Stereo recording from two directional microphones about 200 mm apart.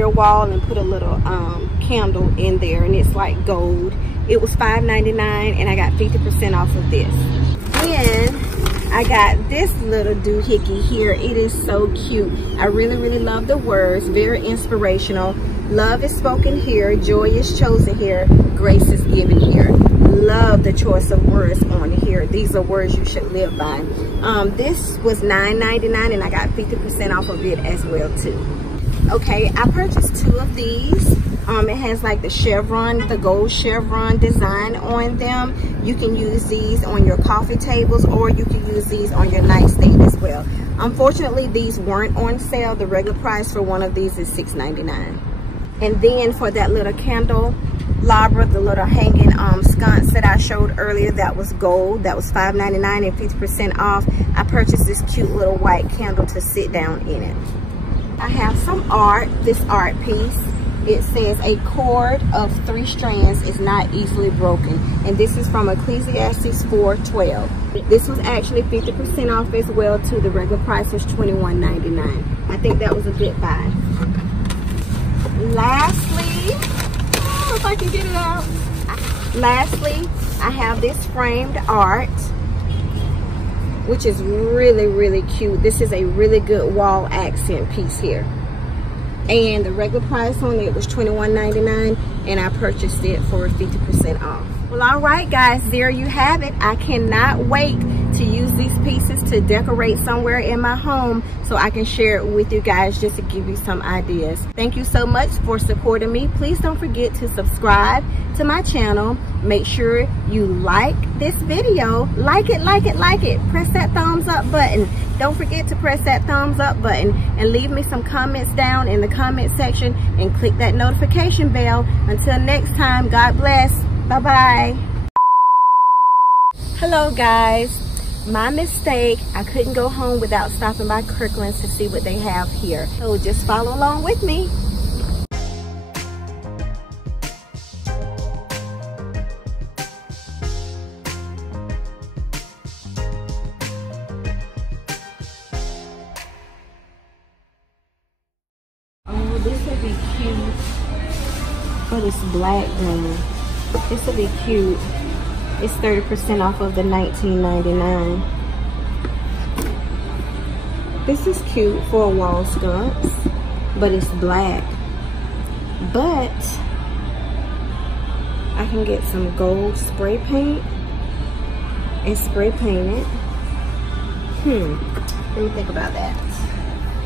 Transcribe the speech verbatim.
wall and put a little um, candle in there, and it's like gold. It was five ninety-nine and I got fifty percent off of this. Then I got this little doohickey here. It is so cute. I really, really love the words. Very inspirational. Love is spoken here. Joy is chosen here. Grace is given here. Love the choice of words on here. These are words you should live by. Um, this was nine ninety-nine and I got fifty percent off of it as well too. Okay, I purchased two of these. Um, it has like the chevron, the gold chevron design on them. You can use these on your coffee tables, or you can use these on your nightstand as well. Unfortunately, these weren't on sale. The regular price for one of these is six ninety-nine. And then for that little candle labra, the little hanging um, sconce that I showed earlier, that was gold. That was five ninety-nine and fifty percent off. I purchased this cute little white candle to sit down in it. I have some art, this art piece. It says a cord of three strands is not easily broken. And this is from Ecclesiastes four twelve. This was actually fifty percent off as well too. The regular price was twenty-one ninety-nine. I think that was a good buy. Lastly, oh, if I can get it out. Lastly, I have this framed art, which is really, really cute. This is a really good wall accent piece here. And the regular price on it was twenty-one ninety-nine, and I purchased it for fifty percent off. Well, all right, guys, there you have it. I cannot wait to use these pieces to decorate somewhere in my home so I can share it with you guys, just to give you some ideas. Thank you so much for supporting me. Please don't forget to subscribe to my channel. Make sure you like this video. Like it, like it, like it. Press that thumbs up button. Don't forget to press that thumbs up button and leave me some comments down in the comment section, and click that notification bell. Until next time, God bless. Bye-bye. Hello, guys. My mistake. I couldn't go home without stopping by Kirkland's to see what they have here. So just follow along with me. Oh, this would be cute for this black one. This will be cute. It's thirty percent off of the nineteen ninety-nine. This is cute for a wall sconce, but it's black. But I can get some gold spray paint and spray paint it. Hmm, let me think about that.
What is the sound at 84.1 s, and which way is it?
Speech, 10° right (ahead or behind).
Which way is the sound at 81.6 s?
10° right (ahead or behind).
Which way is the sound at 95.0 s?
10° left (ahead or behind).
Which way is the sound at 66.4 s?
15° left (ahead or behind).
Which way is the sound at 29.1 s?
15° left (ahead or behind).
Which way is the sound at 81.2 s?
5° left (ahead or behind).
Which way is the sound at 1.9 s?
5° left (ahead or behind).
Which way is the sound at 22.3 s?
15° left (ahead or behind).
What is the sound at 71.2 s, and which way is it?
A woman's voice, 10° left (ahead or behind).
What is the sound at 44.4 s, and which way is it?
Speech, 15° left (ahead or behind).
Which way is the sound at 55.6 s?
5° left (ahead or behind).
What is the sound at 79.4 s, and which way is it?
Speech, 5° left (ahead or behind).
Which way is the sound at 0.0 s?
5° right (ahead or behind).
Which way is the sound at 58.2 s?
10° left (ahead or behind).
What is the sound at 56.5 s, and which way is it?
Speech, 15° left (ahead or behind).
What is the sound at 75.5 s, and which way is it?
Vehicle, 5° left (ahead or behind).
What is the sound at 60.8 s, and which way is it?
Speech, 15° left (ahead or behind).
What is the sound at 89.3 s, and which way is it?
A woman's voice, centre (ahead or behind).